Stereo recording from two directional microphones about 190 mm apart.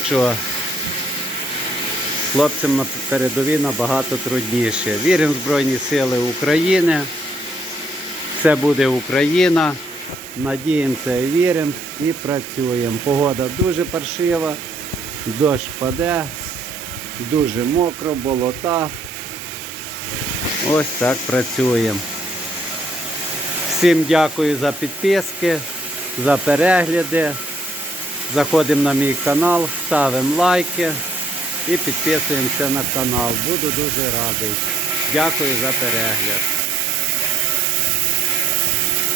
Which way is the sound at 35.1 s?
Centre (ahead or behind).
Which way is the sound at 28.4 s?
Centre (ahead or behind).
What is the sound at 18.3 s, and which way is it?
Speech, 20° right (ahead or behind).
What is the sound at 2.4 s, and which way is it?
Speech, 5° right (ahead or behind).